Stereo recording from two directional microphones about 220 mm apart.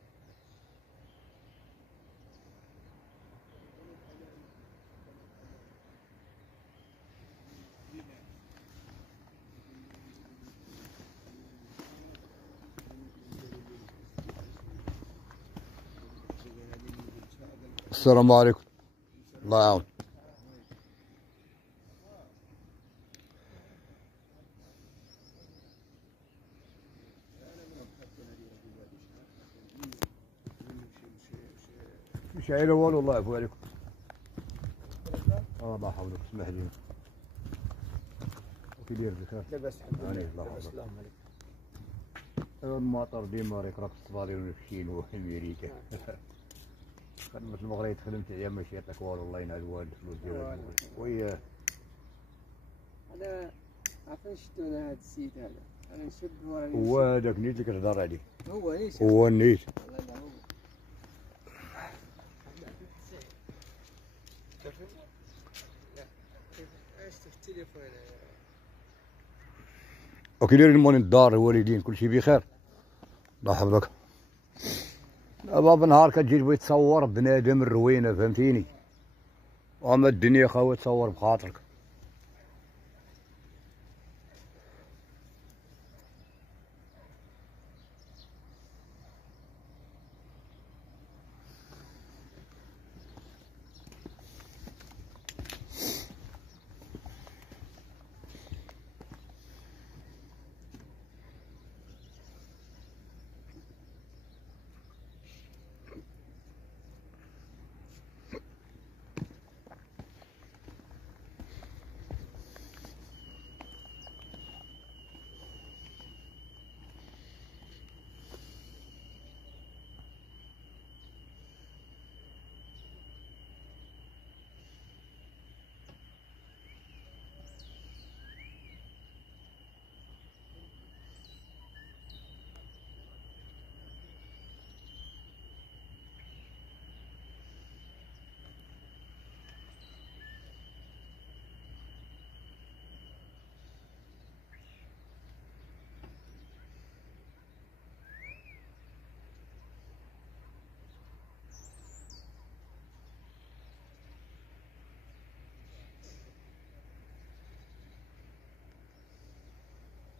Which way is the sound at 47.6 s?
25° left (ahead or behind).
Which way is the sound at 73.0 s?
5° right (ahead or behind).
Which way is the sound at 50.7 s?
25° left (ahead or behind).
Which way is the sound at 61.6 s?
Centre (ahead or behind).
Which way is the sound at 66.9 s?
25° right (ahead or behind).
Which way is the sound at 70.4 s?
10° left (ahead or behind).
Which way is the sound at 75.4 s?
20° right (ahead or behind).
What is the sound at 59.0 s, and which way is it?
Speech, 25° left (ahead or behind).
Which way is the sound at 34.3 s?
Centre (ahead or behind).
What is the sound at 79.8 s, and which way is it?
Speech, 5° right (ahead or behind).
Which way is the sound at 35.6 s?
20° left (ahead or behind).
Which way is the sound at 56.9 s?
30° left (ahead or behind).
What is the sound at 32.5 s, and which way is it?
Speech, 15° left (ahead or behind).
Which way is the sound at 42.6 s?
25° left (ahead or behind).